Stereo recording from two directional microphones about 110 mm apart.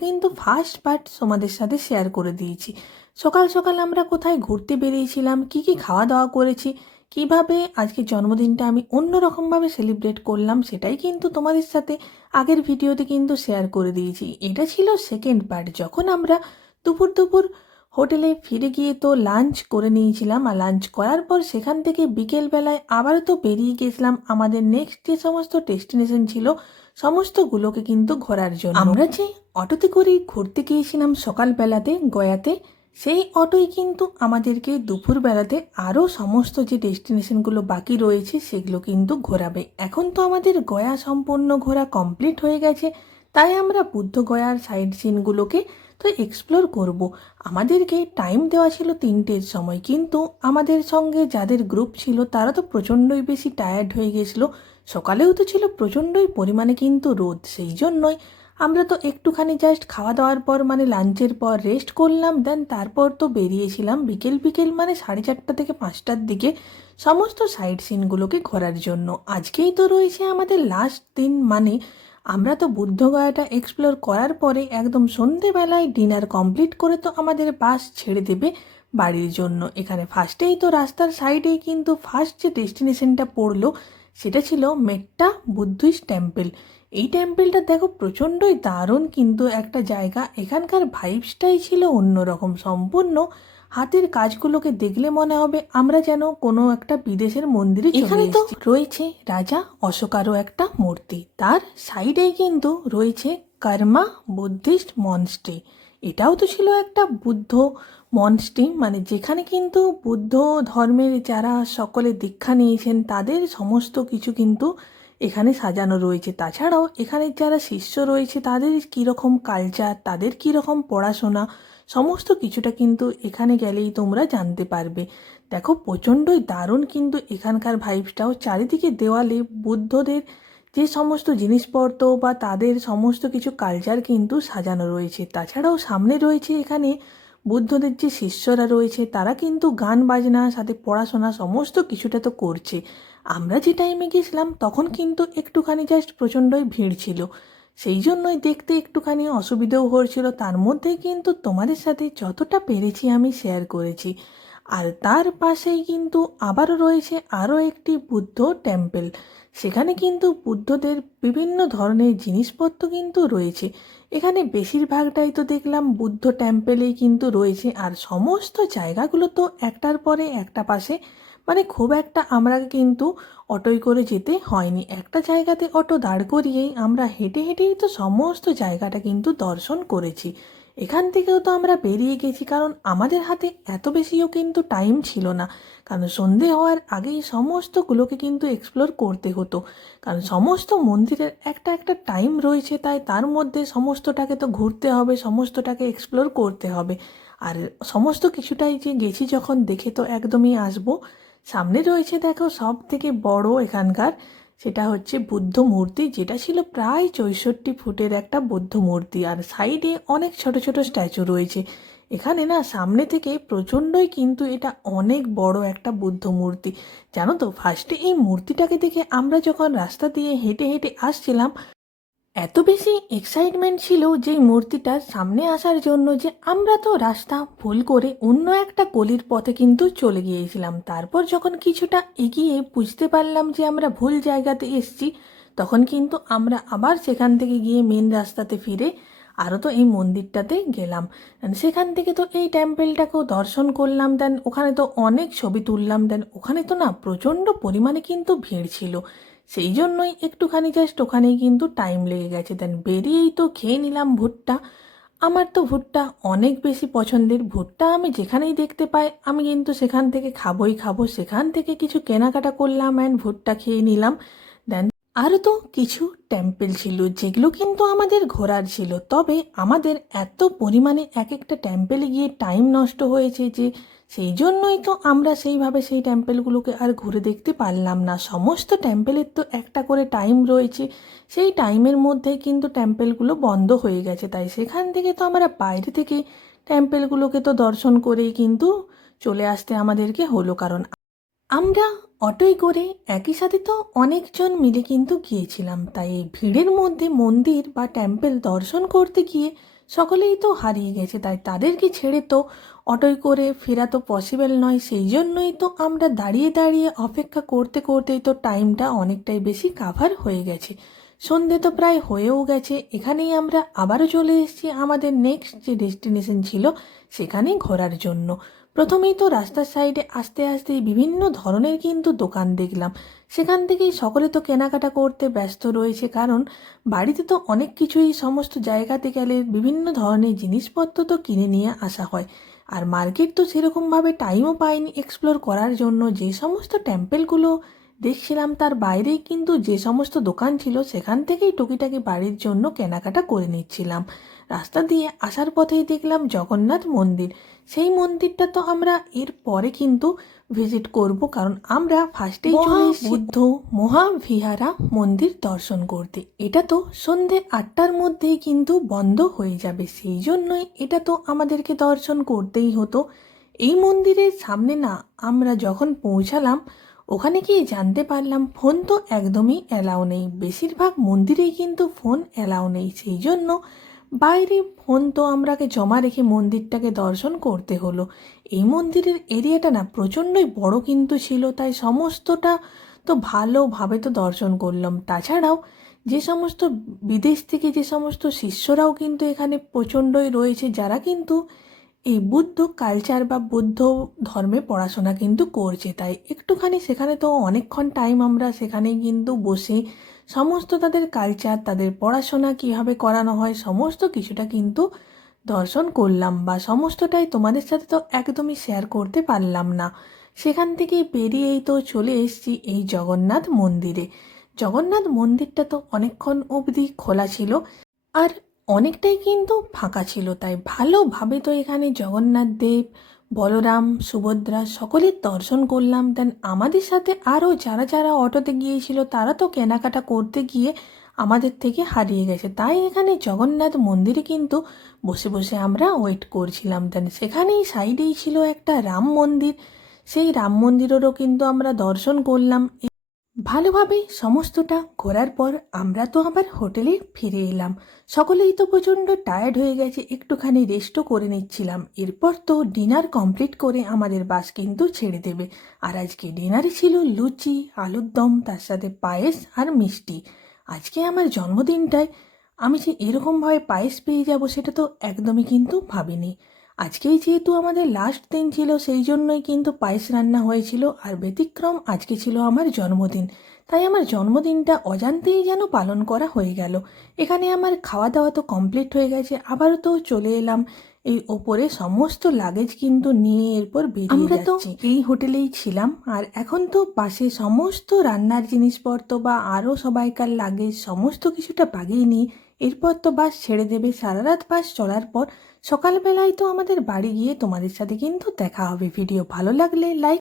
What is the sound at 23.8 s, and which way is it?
Speech, 35° left (ahead or behind).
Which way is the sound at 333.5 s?
35° left (ahead or behind).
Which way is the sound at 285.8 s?
35° left (ahead or behind).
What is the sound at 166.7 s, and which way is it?
Speech, 35° left (ahead or behind).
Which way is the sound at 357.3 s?
35° left (ahead or behind).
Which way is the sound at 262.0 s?
35° left (ahead or behind).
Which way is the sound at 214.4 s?
35° left (ahead or behind).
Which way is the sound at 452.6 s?
40° left (ahead or behind).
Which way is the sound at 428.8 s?
40° left (ahead or behind).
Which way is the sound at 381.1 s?
40° left (ahead or behind).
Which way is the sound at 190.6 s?
40° left (ahead or behind).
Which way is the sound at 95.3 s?
40° left (ahead or behind).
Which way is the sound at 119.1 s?
35° left (ahead or behind).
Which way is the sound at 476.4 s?
35° left (ahead or behind).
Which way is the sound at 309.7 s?
40° left (ahead or behind).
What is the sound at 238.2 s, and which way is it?
A woman's voice, 35° left (ahead or behind).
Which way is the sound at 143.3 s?
35° left (ahead or behind).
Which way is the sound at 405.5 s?
40° left (ahead or behind).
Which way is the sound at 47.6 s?
35° left (ahead or behind).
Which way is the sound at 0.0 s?
35° left (ahead or behind).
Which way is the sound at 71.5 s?
40° left (ahead or behind).